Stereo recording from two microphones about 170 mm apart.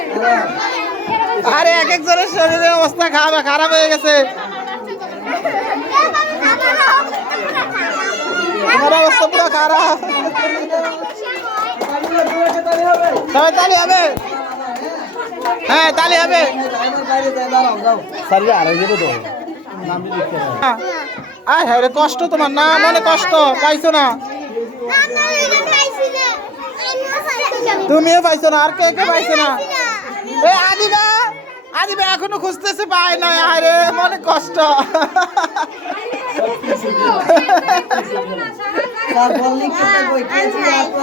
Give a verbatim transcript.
আরে এক একজনের শরীরের অবস্থা খারাপ হয়ে গেছে। আমার অবস্থা পুরো খারাপ। সবাই তালি হবে, হ্যাঁ তালি হবে। আয় হ্যাঁ রে, কষ্ট তোমার না, মানে কষ্ট পাইছো না, তুমিও পাইছো না, আর কে কে পাইছো না? এই আদিবা, আদিবা এখনো খুঁজতেছে, পায় না। আরে মনে কষ্ট।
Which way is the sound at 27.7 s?
20° left (ahead or behind).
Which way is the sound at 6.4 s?
20° right (ahead or behind).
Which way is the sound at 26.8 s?
25° right (ahead or behind).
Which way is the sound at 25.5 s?
40° right (ahead or behind).